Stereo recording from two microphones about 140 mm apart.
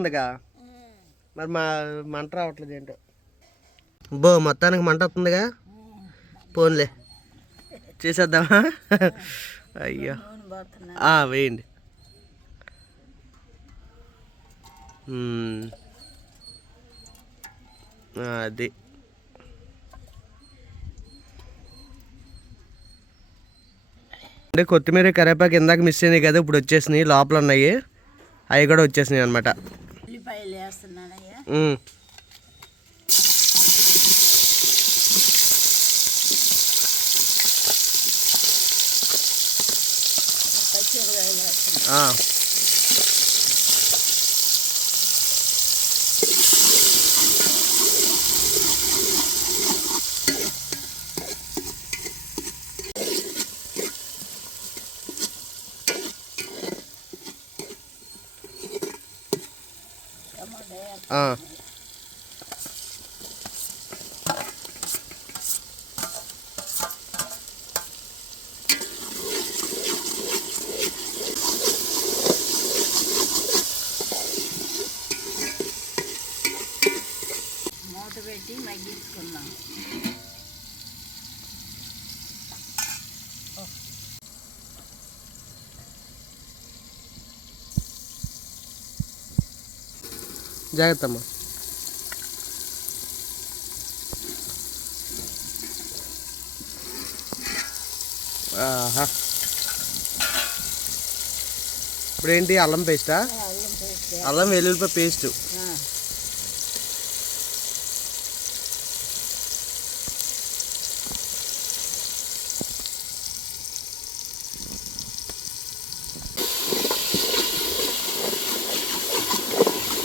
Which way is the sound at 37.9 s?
55° left (ahead or behind).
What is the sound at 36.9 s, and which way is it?
Frying, 50° left (ahead or behind).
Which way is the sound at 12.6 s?
5° left (ahead or behind).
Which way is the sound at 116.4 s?
15° left (ahead or behind).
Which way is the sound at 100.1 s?
5° left (ahead or behind).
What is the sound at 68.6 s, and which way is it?
Stir, 30° left (ahead or behind).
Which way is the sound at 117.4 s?
30° left (ahead or behind).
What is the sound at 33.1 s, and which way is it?
Water tap, 50° left (ahead or behind).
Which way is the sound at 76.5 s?
10° left (ahead or behind).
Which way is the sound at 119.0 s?
20° left (ahead or behind).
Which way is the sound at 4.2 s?
20° left (ahead or behind).